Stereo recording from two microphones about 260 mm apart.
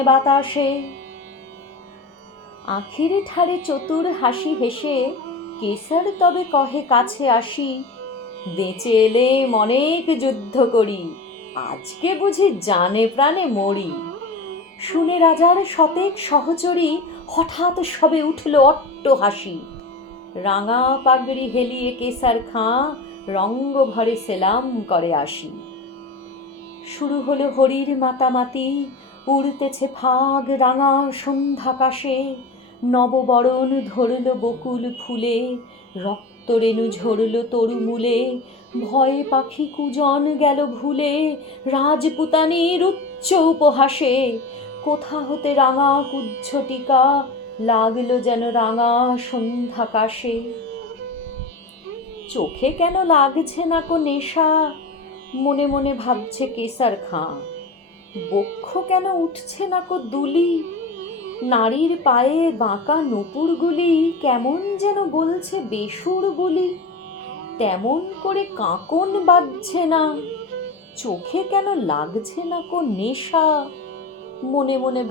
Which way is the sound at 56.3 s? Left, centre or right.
Left.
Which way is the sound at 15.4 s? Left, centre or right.
Left.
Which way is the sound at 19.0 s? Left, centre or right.
Left.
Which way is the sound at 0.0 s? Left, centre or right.
Centre.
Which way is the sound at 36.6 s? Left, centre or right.
Left.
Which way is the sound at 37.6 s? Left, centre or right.
Left.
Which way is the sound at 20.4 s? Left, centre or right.
Left.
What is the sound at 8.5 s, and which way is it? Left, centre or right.
A woman's voice, left.